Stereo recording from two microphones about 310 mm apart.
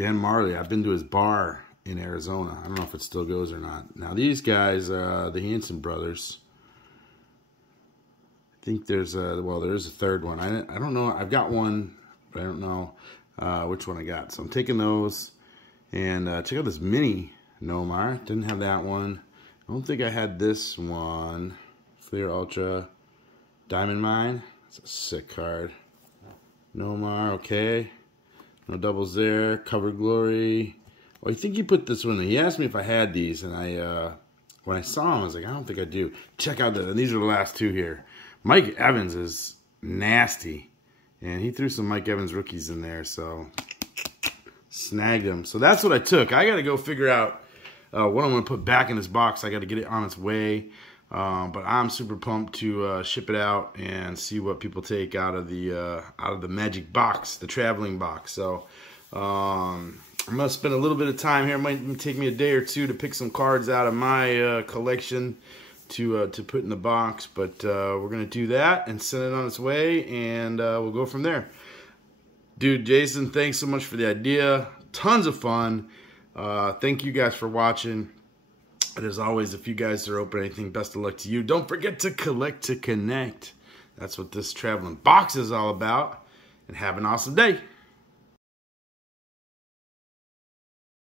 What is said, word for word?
Dan Marley, I've been to his bar in Arizona. I don't know if it still goes or not. Now these guys, uh, the Hanson brothers, I think there's a, well, there's a third one. I, I don't know. I've got one, but I don't know uh, which one I got. So I'm taking those. And uh, check out this mini Nomar. Didn't have that one. I don't think I had this one. Fleer Ultra Diamond Mine. It's a sick card. Nomar, okay. No doubles there. Cover Glory. Well, I think he put this one in. He asked me if I had these, and I, uh, when I saw him, I was like, I don't think I do. Check out the, and these are the last two here. Mike Evans is nasty, and he threw some Mike Evans rookies in there, so snagged them. So that's what I took. I got to go figure out uh, what I'm going to put back in this box. I got to get it on its way, um, but I'm super pumped to uh, ship it out and see what people take out of the uh, out of the magic box, the traveling box. So um, I'm going to spend a little bit of time here. It might take me a day or two to pick some cards out of my uh, collection to uh, to put in the box, but uh, we're going to do that and send it on its way, and uh, we'll go from there. Dude, Jason, thanks so much for the idea. Tons of fun. Uh, thank you guys for watching. And as always, if you guys are open anything, best of luck to you. Don't forget to collect to connect. That's what this traveling box is all about. And have an awesome day.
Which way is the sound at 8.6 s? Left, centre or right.
Centre.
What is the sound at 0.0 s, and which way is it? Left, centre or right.
Speech, centre.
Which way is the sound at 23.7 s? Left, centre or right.
Centre.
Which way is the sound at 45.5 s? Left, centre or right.
Centre.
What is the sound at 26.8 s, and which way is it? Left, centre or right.
Speech, centre.